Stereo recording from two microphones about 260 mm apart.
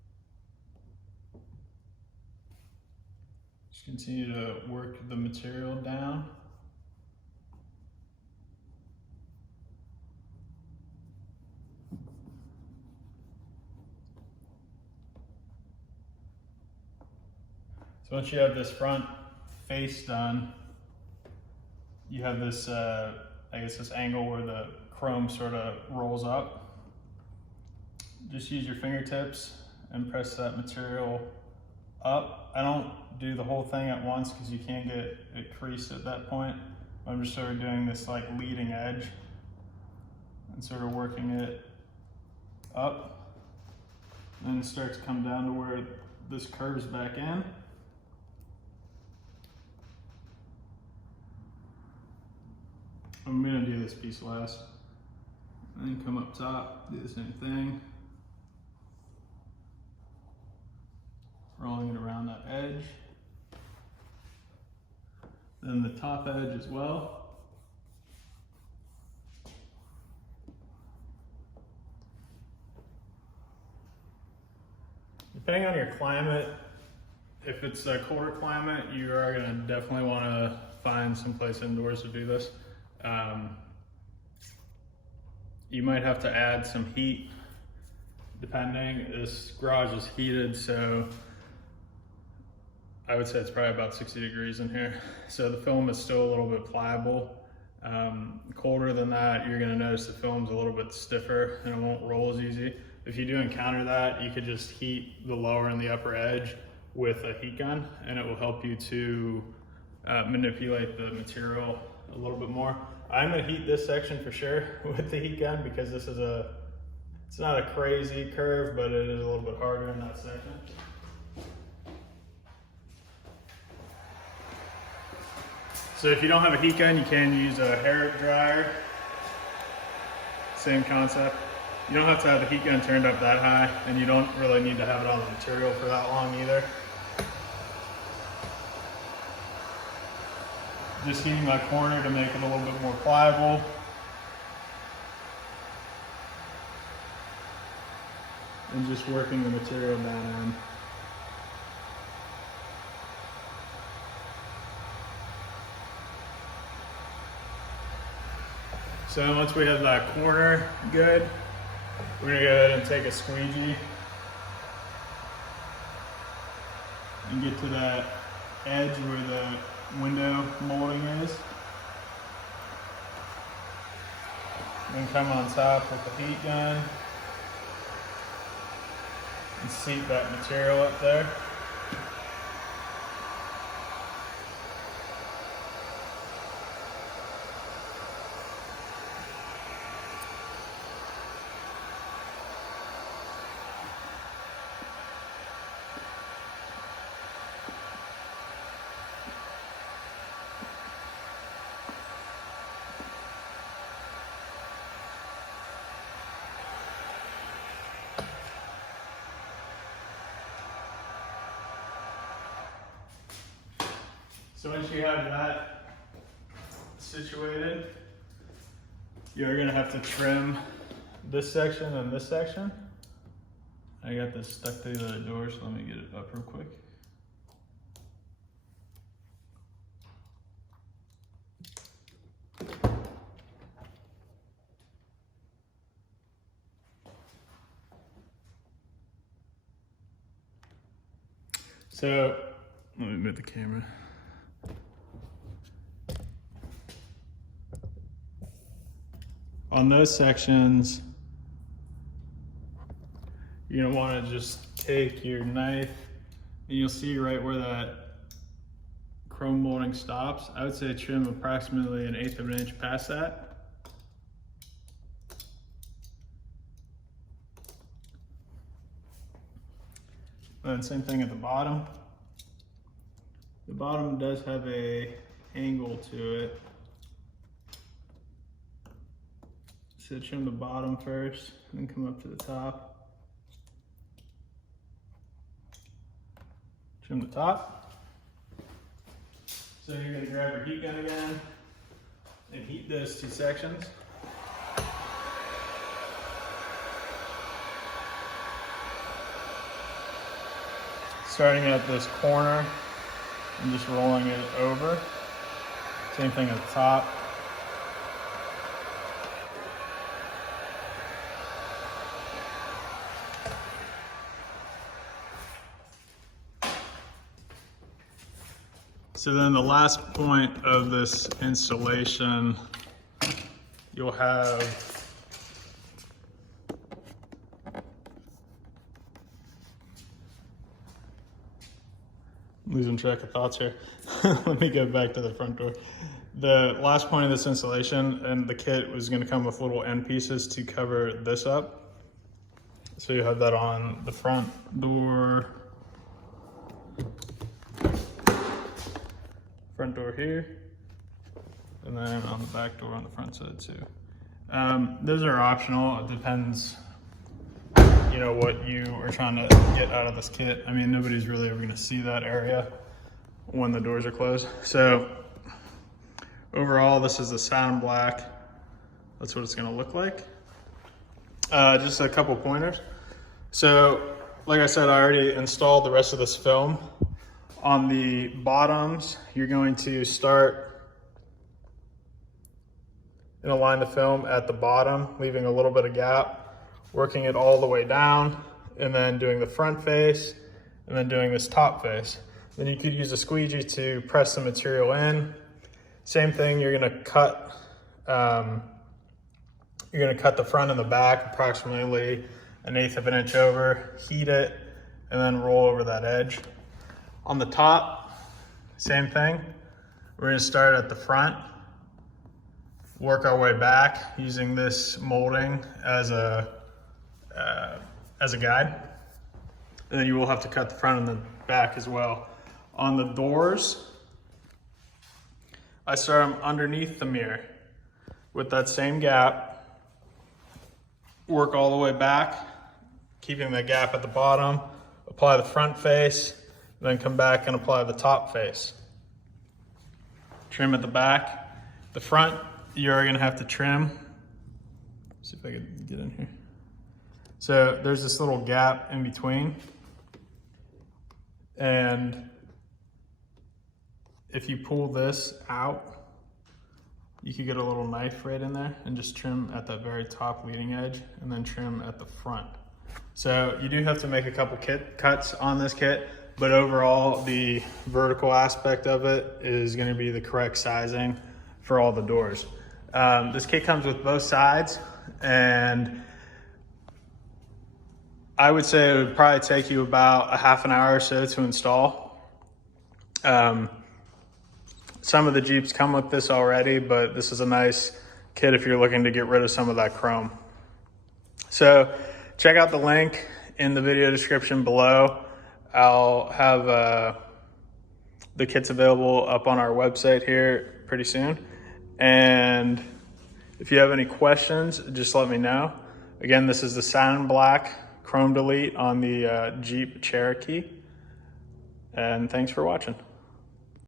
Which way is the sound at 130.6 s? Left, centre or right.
Left.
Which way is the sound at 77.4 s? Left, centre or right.
Left.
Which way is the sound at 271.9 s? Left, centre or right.
Centre.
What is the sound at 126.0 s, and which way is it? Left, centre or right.
Speech, left.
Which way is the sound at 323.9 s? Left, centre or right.
Centre.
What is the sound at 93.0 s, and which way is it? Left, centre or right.
Speech, left.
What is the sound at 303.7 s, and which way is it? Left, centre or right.
Hair dryer, centre.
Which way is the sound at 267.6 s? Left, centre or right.
Centre.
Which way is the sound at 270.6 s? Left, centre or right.
Centre.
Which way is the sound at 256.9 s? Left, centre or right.
Centre.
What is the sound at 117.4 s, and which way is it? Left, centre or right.
Speech, left.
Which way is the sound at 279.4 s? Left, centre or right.
Centre.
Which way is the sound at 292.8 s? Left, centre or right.
Left.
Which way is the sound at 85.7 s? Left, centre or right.
Left.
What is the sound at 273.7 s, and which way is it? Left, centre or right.
Speech, centre.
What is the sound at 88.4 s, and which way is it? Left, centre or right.
Speech, left.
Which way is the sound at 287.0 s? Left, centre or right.
Centre.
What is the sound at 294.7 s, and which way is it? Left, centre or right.
Hair dryer, centre.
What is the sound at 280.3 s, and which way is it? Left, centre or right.
Speech, centre.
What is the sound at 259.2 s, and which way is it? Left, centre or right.
Speech, centre.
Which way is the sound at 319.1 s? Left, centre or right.
Left.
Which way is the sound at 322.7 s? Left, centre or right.
Centre.